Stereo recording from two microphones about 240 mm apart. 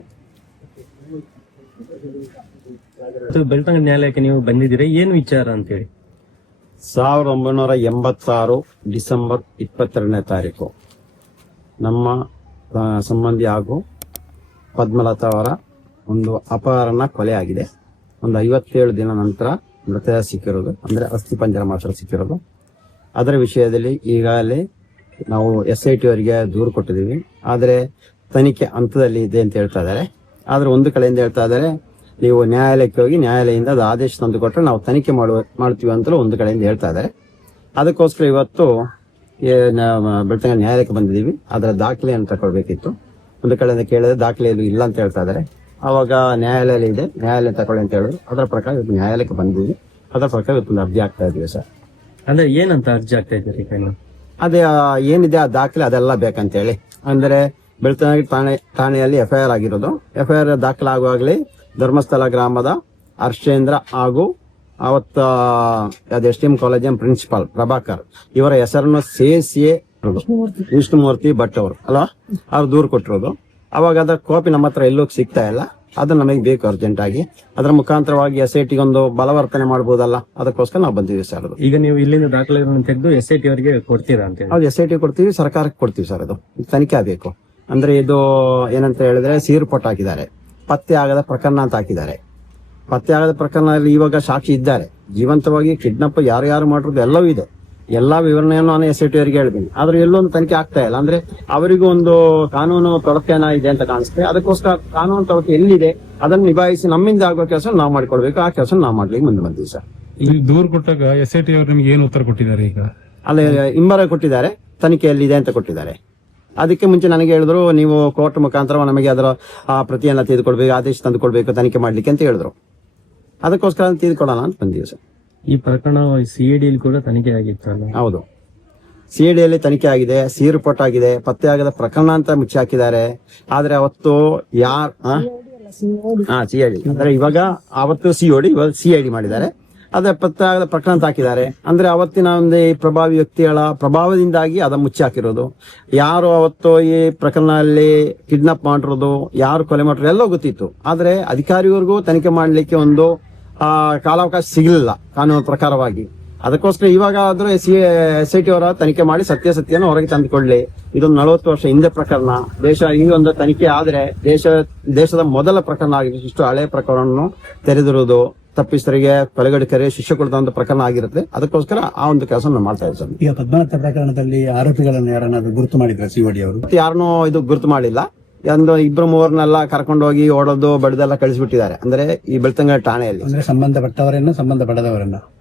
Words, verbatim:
ಬೆಳ್ತಂಗಡಿ ನ್ಯಾಯಾಲಯಕ್ಕೆ ನೀವು ಬಂದಿದ್ದೀರಾ, ಏನು ವಿಚಾರ ಅಂತ ಹೇಳಿ? ಸಾವಿರದ ಒಂಬೈನೂರ ಎಂಬತ್ತಾರು ಡಿಸೆಂಬರ್ ಇಪ್ಪತ್ತೆರಡನೇ ತಾರೀಕು ನಮ್ಮ ಸಂಬಂಧಿ ಹಾಗೂ ಪದ್ಮಲತಾ ಅವರ ಒಂದು ಅಪಹರಣ ಕೊಲೆ ಆಗಿದೆ. ಒಂದು ಐವತ್ತೇಳು ದಿನ ನಂತರ ಮೃತದೇಹ ಸಿಕ್ಕಿರೋದು, ಅಂದ್ರೆ ಅಸ್ಥಿಪಂಜರ ಮಾತ್ರ ಸಿಕ್ಕಿರೋದು. ಅದರ ವಿಷಯದಲ್ಲಿ ಈಗಾಗಲೇ ನಾವು ಎಸ್ ಐ ಟಿ ಅವರಿಗೆ ದೂರು ಕೊಟ್ಟಿದ್ದೀವಿ. ಆದರೆ ತನಿಖೆ ಹಂತದಲ್ಲಿ ಇದೆ ಅಂತ ಹೇಳ್ತಾ ಇದ್ದಾರೆ. ಆದ್ರೆ ಒಂದು ಕಡೆಯಿಂದ ಹೇಳ್ತಾ ಇದ್ದಾರೆ, ನೀವು ನ್ಯಾಯಾಲಯಕ್ಕೆ ಹೋಗಿ ನ್ಯಾಯಾಲಯದಿಂದ ಅದು ಆದೇಶ ತಂದು ಕೊಟ್ಟರೆ ನಾವು ತನಿಖೆ ಮಾಡುವ ಮಾಡ್ತೀವಿ ಅಂತಲೂ ಒಂದು ಕಡೆಯಿಂದ ಹೇಳ್ತಾ ಇದ್ದಾರೆ. ಅದಕ್ಕೋಸ್ಕರ ಇವತ್ತು ಬೆಳ್ತಂಗಡಿ ನ್ಯಾಯಾಲಯಕ್ಕೆ ಬಂದಿದ್ದೀವಿ. ಅದರ ದಾಖಲೆಯನ್ನು ತಗೊಳ್ಬೇಕಿತ್ತು. ಒಂದು ಕಡೆಯಿಂದ ಕೇಳಿದ್ರೆ ದಾಖಲೆಯಲ್ಲಿ ಇಲ್ಲ ಅಂತ ಹೇಳ್ತಾ ಇದ್ದಾರೆ. ಆವಾಗ ನ್ಯಾಯಾಲಯ ಇದೆ, ನ್ಯಾಯಾಲಯ ತಗೊಳ್ಳಿ ಅಂತ ಹೇಳಿದ್ರು. ಅದರ ಪ್ರಕಾರ ಇವತ್ತು ನ್ಯಾಯಾಲಯಕ್ಕೆ ಬಂದಿದ್ದೀವಿ. ಅದರ ಪ್ರಕಾರ ಇವತ್ತು ಅರ್ಜಿ ಆಗ್ತಾ ಇದೀವಿ ಸರ್. ಅಂದ್ರೆ ಏನಂತ ಅರ್ಜಿ ಆಗ್ತಾ ಇದ್ದೀರಿ? ಅದೇ ಏನಿದೆ ಆ ದಾಖಲೆ ಅದೆಲ್ಲ ಬೇಕಂತ ಹೇಳಿ. ಅಂದ್ರೆ ಬೆಳ್ತಂಗಡಿ ಠಾಣೆ ಠಾಣೆಯಲ್ಲಿ ಎಫ್ ಐ ಆರ್ ಆಗಿರೋದು. ಎಫ್ ಐ ಆರ್ ದಾಖಲಾಗುವಾಗಲೇ ಧರ್ಮಸ್ಥಳ ಗ್ರಾಮದ ಹರ್ಷೇಂದ್ರ ಹಾಗೂ ಅವತ್ತ ಅದು ಎಸ್ ಟಿ ಎಂ ಕಾಲೇಜಿನ ಪ್ರಿನ್ಸಿಪಾಲ್ ಪ್ರಭಾಕರ್ ಇವರ ಹೆಸರನ್ನು ಸೇರಿಸಿಯೇ ವಿಷ್ಣುಮೂರ್ತಿ ಭಟ್ ಅವರು ಅಲ್ವಾ ಅವ್ರು ದೂರು ಕೊಟ್ಟಿರೋದು. ಅವಾಗ ಅದ ಕಾಪಿ ನಮ್ಮ ಹತ್ರ ಎಲ್ಲೂ ಸಿಗ್ತಾ ಇಲ್ಲ. ಅದು ನಮಗೆ ಬೇಕು ಅರ್ಜೆಂಟ್ ಆಗಿ. ಅದರ ಮುಖಾಂತರವಾಗಿ ಎಸ್ ಐ ಟಿಗೆ ಒಂದು ಬಲವರ್ತನೆ ಮಾಡಬಹುದಲ್ಲ, ಅದಕ್ಕೋಸ್ಕರ ನಾವು ಬಂದಿದ್ದೀವಿ ಸರ್. ಅದು ಈಗ ನೀವು ಇಲ್ಲಿಂದ ದಾಖಲೆಗಳನ್ನು ತೆಗೆದು ಎಸ್ ಐ ಟಿ ಅವರಿಗೆ ಕೊಡ್ತೀರಾ ಅಂತ? ಹೌದು, ಎಸ್ ಐ ಟಿ ಕೊಡ್ತೀವಿ, ಸರ್ಕಾರಕ್ಕೆ ಕೊಡ್ತೀವಿ ಸರ್. ಅದು ತನಿಖೆ ಆಗಬೇಕು. ಅಂದ್ರೆ ಇದು ಏನಂತ ಹೇಳಿದ್ರೆ ಸೀರು ಪಟ್ಟು ಹಾಕಿದ್ದಾರೆ, ಪತ್ತೆ ಆಗದ ಪ್ರಕರಣ ಅಂತ ಹಾಕಿದ್ದಾರೆ. ಪತ್ತೆ ಆಗದ ಪ್ರಕರಣದಲ್ಲಿ ಇವಾಗ ಸಾಕ್ಷಿ ಇದ್ದಾರೆ, ಜೀವಂತವಾಗಿ ಕಿಡ್ನಾಪ್ ಯಾರು ಯಾರು ಮಾಡಿರೋದು ಎಲ್ಲವೂ ಇದೆ. ಎಲ್ಲಾ ವಿವರಣೆಯನ್ನು ನಾನು ಎಸ್ ಐ ಟಿ ಅವರಿಗೆ ಹೇಳಿದ್ದೀನಿ. ಆದ್ರೆ ಎಲ್ಲೊಂದು ತನಿಖೆ ಆಗ್ತಾ ಇಲ್ಲ. ಅಂದ್ರೆ ಅವರಿಗೂ ಒಂದು ಕಾನೂನು ತೊಡಕೇನ ಇದೆ ಅಂತ ಕಾಣಿಸುತ್ತೆ. ಅದಕ್ಕೋಸ್ಕರ ಕಾನೂನು ತೊಡಕ ಎಲ್ಲಿದೆ ಅದನ್ನು ನಿಭಾಯಿಸಿ ನಮ್ಮಿಂದ ಆಗೋ ಕೆಲಸ ನಾವು ಮಾಡ್ಕೊಡ್ಬೇಕು. ಆ ಕೆಲಸ ನಾವು ಮಾಡ್ಲಿಕ್ಕೆ ಮುಂದೆ ಬಂದಿವಿ ಸರ್. ಇಲ್ಲಿ ದೂರು ಕೊಟ್ಟಾಗ ಎಸ್ ಐ ಟಿ ಅವರು ನಿಮ್ಗೆ ಏನು ಉತ್ತರ ಕೊಟ್ಟಿದ್ದಾರೆ? ಈಗ ಅಲ್ಲೇ ಹಿಂಬರ ಕೊಟ್ಟಿದ್ದಾರೆ, ತನಿಖೆಯಲ್ಲಿದೆ ಅಂತ ಕೊಟ್ಟಿದ್ದಾರೆ. ಅದಕ್ಕೆ ಮುಂಚೆ ನನಗೆ ಹೇಳಿದ್ರು, ನೀವು ಕೋರ್ಟ್ ಮುಖಾಂತರ ನಮಗೆ ಅದರ ಪ್ರತಿಯನ್ನ ತೆಗೆದುಕೊಳ್ಬೇಕು, ಆದೇಶ ತಂದುಕೊಳ್ಬೇಕು ತನಿಖೆ ಮಾಡ್ಲಿಕ್ಕೆ ಅಂತ ಹೇಳಿದ್ರು. ಅದಕ್ಕೋಸ್ಕರ ತೆಗೆದುಕೊಡೋಣ ಅಂತ ಬಂದಿವಿ ಸರ್. ಈ ಪ್ರಕರಣ ಸಿ ಐ ಡಿಯಲ್ಲಿ ಕೂಡ ತನಿಖೆ ಆಗಿತ್ತಲ್ಲ? ಹೌದು, ಸಿ ಐ ಡಿಯಲ್ಲಿ ತನಿಖೆ ಆಗಿದೆ, ಸಿ ರಿಪೋರ್ಟ್ ಆಗಿದೆ, ಪತ್ತೆ ಆಗದ ಪ್ರಕರಣ ಅಂತ ಮುಚ್ಚಿ ಹಾಕಿದ್ದಾರೆ. ಆದ್ರೆ ಅವತ್ತು ಯಾರ್ ಹಾ ಸಿ ಐ ಡಿ ಅಂದ್ರೆ ಇವಾಗ ಅವತ್ತು ಸಿ ಓ ಡಿ ಇವಾಗ ಸಿ ಐ ಡಿ ಮಾಡಿದ್ದಾರೆ. ಅದೇ ಪತ್ತೆ ಆಗದ ಪ್ರಕರಣ ಅಂತ ಹಾಕಿದ್ದಾರೆ. ಅಂದ್ರೆ ಅವತ್ತಿನ ಒಂದು ಪ್ರಭಾವಿ ವ್ಯಕ್ತಿಗಳ ಪ್ರಭಾವದಿಂದಾಗಿ ಅದ ಮುಚ್ಚಿ ಹಾಕಿರೋದು. ಯಾರು ಅವತ್ತು ಈ ಪ್ರಕರಣದಲ್ಲಿ ಕಿಡ್ನಾಪ್ ಮಾಡಿರೋದು, ಯಾರು ಕೊಲೆ ಮಾಡಿರೋದು ಎಲ್ಲ ಗೊತ್ತಿತ್ತು. ಆದ್ರೆ ಅಧಿಕಾರಿವರೆಗೂ ತನಿಖೆ ಮಾಡ್ಲಿಕ್ಕೆ ಒಂದು ಆ ಕಾಲಾವಕಾಶ ಸಿಗಲಿಲ್ಲ ಕಾನೂನು ಪ್ರಕಾರವಾಗಿ. ಅದಕ್ಕೋಸ್ಕರ ಇವಾಗ ಆದ್ರೂ ಸಿ ಎಸ್ ಐ ಟಿ ಅವರ ತನಿಖೆ ಮಾಡಿ ಸತ್ಯಾಸತ್ಯನ ಹೊರಗೆ ತಂದುಕೊಳ್ಳಿ. ಇದೊಂದು ನಲವತ್ತು ವರ್ಷ ಹಿಂದೆ ಪ್ರಕರಣ. ದೇಶ ಈ ಒಂದು ತನಿಖೆ ಆದ್ರೆ ದೇಶ ದೇಶದ ಮೊದಲ ಪ್ರಕರಣ ಆಗಿದೆ. ಇಷ್ಟು ಹಳೆಯ ಪ್ರಕರಣವನ್ನು ತೆರೆದಿರುವುದು, ತಪ್ಪಿಸ್ತರಿಗೆ ಕೊಲೆಗಡಿಕರಿಗೆ ಶಿಕ್ಷೆ ಕೊಡುವಂತ ಪ್ರಕರಣ ಆಗಿರುತ್ತೆ. ಅದಕ್ಕೋಸ್ಕರ ಆ ಒಂದು ಕೆಲಸ ನಾವು ಮಾಡ್ತಾ ಇದ್ದೀವಿ. ಈಗ ಪದ್ಮನಾಥ ಪ್ರಕರಣದಲ್ಲಿ ಆರೋಪಿಗಳನ್ನು ಯಾರನ್ನಾದ್ರೂ ಗುರುತು ಮಾಡಿದ್ರೆ ಸಿ ಓ ಡಿ ಅವರು? ಯಾರನ್ನೂ ಇದು ಗುರುತು ಮಾಡಿಲ್ಲ. ಒಂದು ಇಬ್ರು ಮೂವರ್ನೆಲ್ಲ ಕರ್ಕೊಂಡು ಹೋಗಿ ಓಡೋದು ಬಡದೆಲ್ಲ ಕಳಿಸ್ಬಿಟ್ಟಿದ್ದಾರೆ. ಅಂದ್ರೆ ಈ ಬೆಳ್ತಂಗಡಿ ಠಾಣೆಯಲ್ಲಿ ಸಂಬಂಧಪಟ್ಟವರನ್ನ ಸಂಬಂಧಪಡದವರನ್ನ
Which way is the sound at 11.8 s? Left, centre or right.
Centre.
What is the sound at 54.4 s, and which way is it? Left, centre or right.
A man's voice, centre.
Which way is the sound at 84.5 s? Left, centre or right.
Centre.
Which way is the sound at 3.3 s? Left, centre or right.
Left.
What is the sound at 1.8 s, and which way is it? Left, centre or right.
Speech, centre.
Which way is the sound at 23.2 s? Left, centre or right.
Centre.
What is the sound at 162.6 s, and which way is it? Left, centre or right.
Speech, centre.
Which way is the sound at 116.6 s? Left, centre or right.
Centre.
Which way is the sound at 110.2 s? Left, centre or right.
Left.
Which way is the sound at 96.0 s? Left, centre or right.
Centre.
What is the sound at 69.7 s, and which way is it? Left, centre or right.
A man's voice, centre.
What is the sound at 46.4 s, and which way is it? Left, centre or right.
Speech, centre.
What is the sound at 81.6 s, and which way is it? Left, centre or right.
Speech, left.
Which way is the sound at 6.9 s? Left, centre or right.
Centre.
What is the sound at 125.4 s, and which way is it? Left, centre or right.
Speech, left.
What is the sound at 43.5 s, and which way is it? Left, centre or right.
A man's voice, centre.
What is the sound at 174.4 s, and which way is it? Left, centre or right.
A man's voice, left.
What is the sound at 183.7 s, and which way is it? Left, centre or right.
A man's voice, left.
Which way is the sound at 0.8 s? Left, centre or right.
Centre.